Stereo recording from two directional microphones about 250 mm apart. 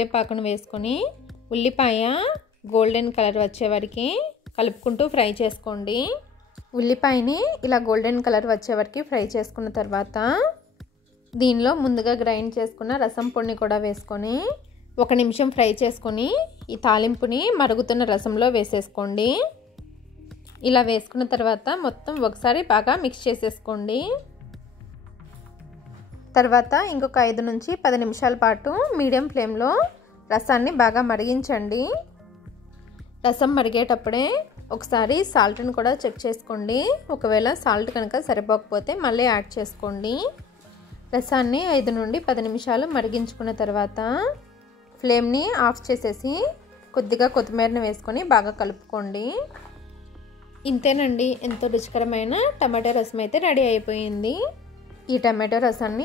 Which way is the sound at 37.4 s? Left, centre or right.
Centre.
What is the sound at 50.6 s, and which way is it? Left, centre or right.
A woman's voice, left.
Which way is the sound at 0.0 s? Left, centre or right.
Left.